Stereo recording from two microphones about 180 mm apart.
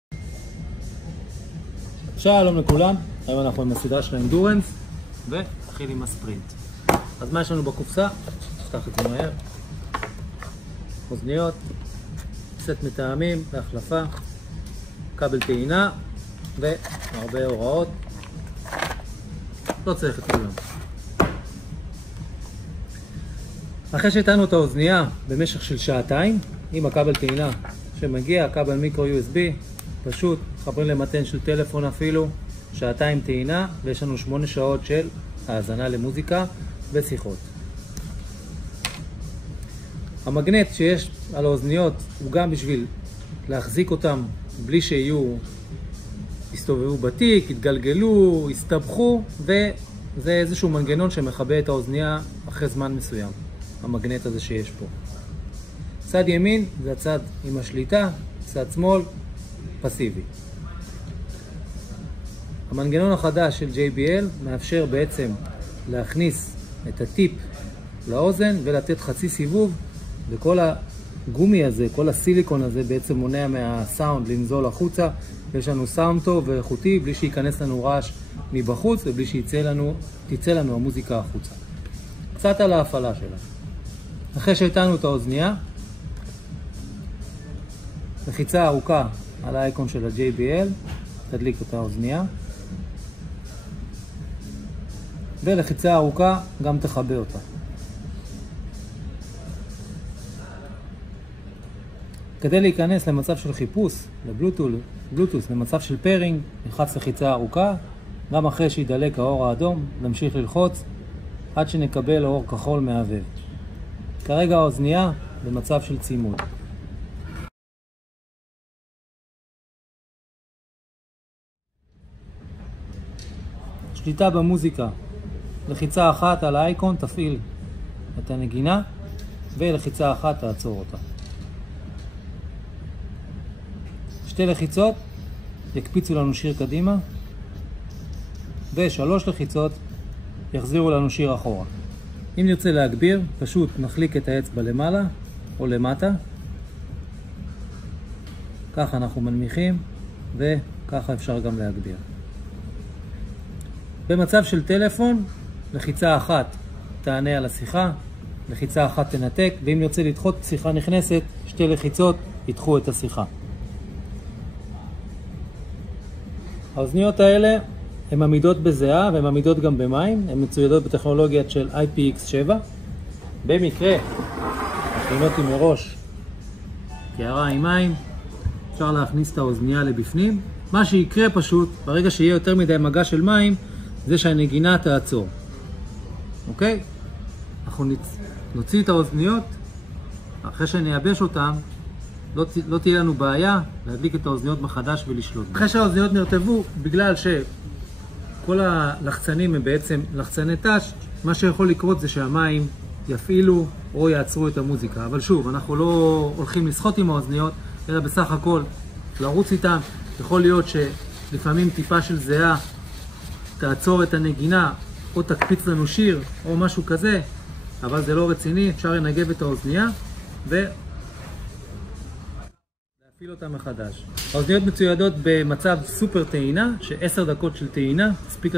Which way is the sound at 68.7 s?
5° right (ahead or behind).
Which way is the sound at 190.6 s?
10° right (ahead or behind).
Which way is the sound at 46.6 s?
Centre (ahead or behind).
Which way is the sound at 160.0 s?
5° right (ahead or behind).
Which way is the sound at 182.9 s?
5° left (ahead or behind).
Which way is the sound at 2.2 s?
25° left (ahead or behind).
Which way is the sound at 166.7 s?
5° right (ahead or behind).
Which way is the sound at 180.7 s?
5° left (ahead or behind).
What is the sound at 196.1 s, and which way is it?
Speech, 15° left (ahead or behind).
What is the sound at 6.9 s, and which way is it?
Chop, centre (ahead or behind).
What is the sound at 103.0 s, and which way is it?
Speech, 5° right (ahead or behind).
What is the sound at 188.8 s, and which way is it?
Speech, 10° right (ahead or behind).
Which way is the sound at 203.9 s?
5° right (ahead or behind).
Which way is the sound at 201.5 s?
5° left (ahead or behind).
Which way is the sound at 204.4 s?
5° left (ahead or behind).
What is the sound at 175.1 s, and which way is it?
A man's voice, 10° right (ahead or behind).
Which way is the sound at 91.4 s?
10° right (ahead or behind).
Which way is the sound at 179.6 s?
25° left (ahead or behind).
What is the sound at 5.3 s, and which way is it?
Speech, centre (ahead or behind).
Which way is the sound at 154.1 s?
5° right (ahead or behind).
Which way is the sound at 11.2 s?
Centre (ahead or behind).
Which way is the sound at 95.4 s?
10° right (ahead or behind).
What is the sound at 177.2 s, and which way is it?
A man's voice, 5° left (ahead or behind).